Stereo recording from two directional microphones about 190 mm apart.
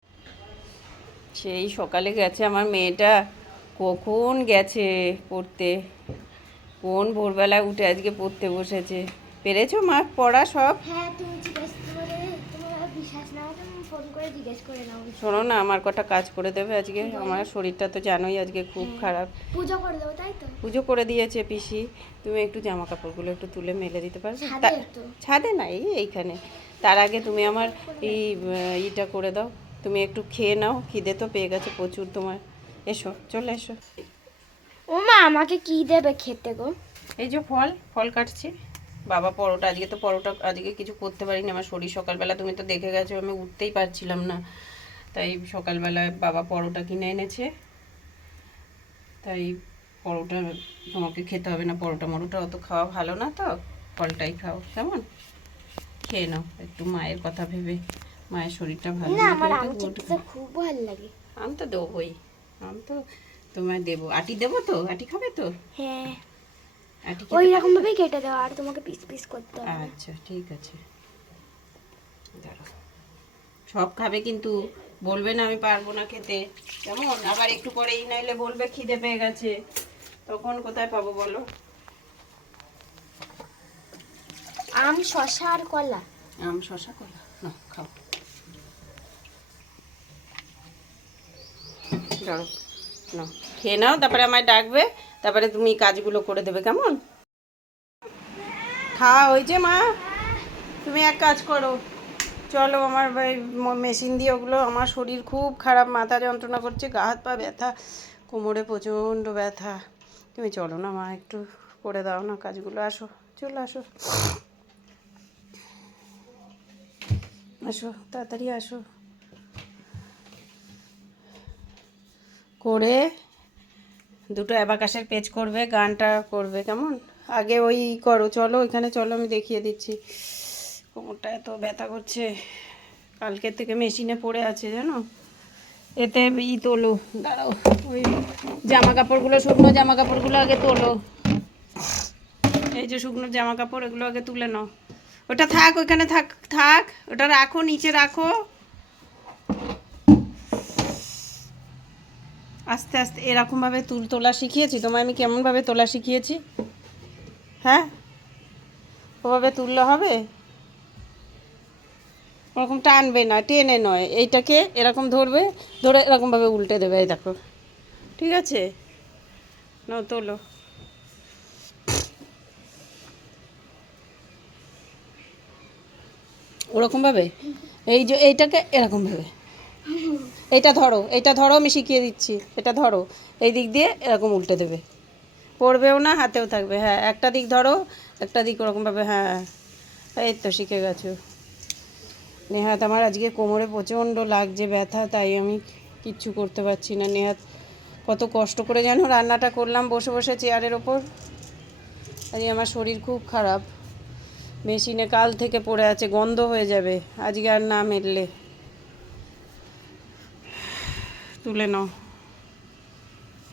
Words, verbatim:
সেই সকালে গেছে আমার মেয়েটা, কখন গেছে পড়তে, কোন ভোরবেলা উঠে আজকে পড়তে বসেছে। পেরেছো মা পড়া সব? শোনো না, আমার কটা কাজ করে দেবে আজকে, আমার শরীরটা তো জানোই আজকে খুব খারাপ। পুজো করে দেবো তাই তো? পুজো করে দিয়েছে পিসি, তুমি একটু জামা কাপড়গুলো একটু তুলে মেলে দিতে পারবে? ছাদে না, এই এইখানে। তার আগে তুমি আমার এই ইটা করে দাও, তুমি একটু খেয়ে নাও, খিদে তো পেয়ে গেছে প্রচুর তোমার। এসো, চলে এসো। ও মা, আমাকে কি দেবে খেতে গো? এই যে ফল, ফল কাটছি। বাবা পরোটা, আজকে তো পরোটা আজকে কিছু করতে পারিনি, আমার শরীর সকালবেলা তুমি তো দেখে গেছো আমি উঠতেই পারছিলাম না, তাই সকালবেলায় বাবা পরোটা কিনে এনেছে, তাই পরোটা তোমাকে খেতে হবে না, পরোটা মরোটা অত খাওয়া ভালো না, তো ফলটাই খাও, কেমন? খেয়ে নাও একটু মায়ের কথা ভেবে, মায়ের শরীরটা ভালো না। আমার আম খেতে খুব ভালো লাগে। আম তো দেবোই, আম তো তোমায় দেবো। আটি দেবো তো? আটি খাবে তো? হ্যাঁ, ওই রকম ভাবেই কেটে দাও, আর তোমাকে পিস পিস করতে হবে। আচ্ছা ঠিক আছে, দাঁড়াও। সব খাবে কিন্তু, বলবে না আমি পারবো না খেতে, কেমন? আবার একটু পরেই নাইলে বলবে খিদে পেয়ে গেছে, তখন কোথায় পাবো বলো? আম, শসা আর কলা। আম, শসা, কলা, না খাও। দাঁড়াও না, খেয়ে নাও, তারপরে আমায় ডাকবে, তারপরে তুমি কাজগুলো করে দেবে, কেমন? খাওয়া হয়েছে মা? তুমি এক কাজ করো, চলো আমার মেশিন দিয়ে ওগুলো, আমার শরীর খুব খারাপ, মাথা যন্ত্রণা করছে, গা হাত পা ব্যথা, কোমরে প্রচণ্ড ব্যথা, তুমি চলো না মা, একটু করে দাও না কাজগুলো। আসো, চলো আসো, আসো তাড়াতাড়ি আসো, করে দুটো অ্যাবাকাসের পেজ করবে, গানটা করবে, কেমন? আগে ওই করো, চলো ওইখানে চলো, আমি দেখিয়ে দিচ্ছি। কোমরটা এত ব্যথা করছে, কালকে থেকে মেশিনে পড়ে আছে জানো। এতে ই তোলো, দাঁড়াও, ওই জামা কাপড়গুলো, শুকনো জামা কাপড়গুলো আগে তোলো। এই যে শুকনো জামা কাপড়, এগুলো আগে তুলে নাও। ওটা থাক, ওইখানে থাক থাক ওটা রাখো, নিচে রাখো। আস্তে আস্তে এরকমভাবে তুল তোলা শিখিয়েছি তোমায় আমি, কেমনভাবে তোলা শিখিয়েছি? হ্যাঁ, ওভাবে তুললে হবে, ওরকম টানবে না, টেনে নয়, এইটাকে এরকম ধরবে, ধরে এরকমভাবে উল্টে দেবে, এই দেখো, ঠিক আছে? না তোলো, ওরকমভাবে, এই যে এইটাকে এরকমভাবে, এটা ধরো, এটা ধরো, আমি শিখিয়ে দিচ্ছি, এটা ধরো, এই দিক দিয়ে এরকম উল্টে দেবে, পড়বেও না, হাতেও থাকবে। হ্যাঁ, একটা দিক ধরো, একটা দিক ওরকমভাবে, হ্যাঁ এই তো শিখে গেছো। নেহাত আমার আজকে কোমরে প্রচণ্ড লাগছে ব্যথা, তাই আমি কিচ্ছু করতে পারছি না। নেহাত কত কষ্ট করে জানো রান্নাটা করলাম বসে বসে চেয়ারের ওপর, আজকে আমার শরীর খুব খারাপ, মেশিনে কাল থেকে পড়ে আছে, গন্ধ হয়ে যাবে আজকে আর না মেললে। তুলে নাও।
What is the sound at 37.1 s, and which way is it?
A man's voice, 45° left (ahead or behind).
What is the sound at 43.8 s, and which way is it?
Speech, 25° left (ahead or behind).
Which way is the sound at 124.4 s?
10° left (ahead or behind).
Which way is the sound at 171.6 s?
20° left (ahead or behind).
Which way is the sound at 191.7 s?
60° left (ahead or behind).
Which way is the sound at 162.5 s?
30° left (ahead or behind).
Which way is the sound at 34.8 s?
5° left (ahead or behind).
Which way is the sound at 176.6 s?
25° left (ahead or behind).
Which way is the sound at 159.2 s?
20° left (ahead or behind).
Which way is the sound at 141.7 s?
15° left (ahead or behind).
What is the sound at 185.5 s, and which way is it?
A woman's voice, 15° left (ahead or behind).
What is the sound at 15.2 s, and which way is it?
A woman's voice, 25° left (ahead or behind).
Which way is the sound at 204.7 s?
25° left (ahead or behind).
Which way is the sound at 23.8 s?
30° left (ahead or behind).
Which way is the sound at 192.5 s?
20° left (ahead or behind).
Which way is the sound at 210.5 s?
10° left (ahead or behind).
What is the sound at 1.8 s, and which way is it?
A woman's voice, 15° left (ahead or behind).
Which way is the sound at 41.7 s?
25° left (ahead or behind).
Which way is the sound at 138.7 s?
50° left (ahead or behind).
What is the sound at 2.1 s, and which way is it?
A woman's voice, 25° left (ahead or behind).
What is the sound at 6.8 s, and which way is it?
A woman's voice, 30° left (ahead or behind).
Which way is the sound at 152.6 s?
15° left (ahead or behind).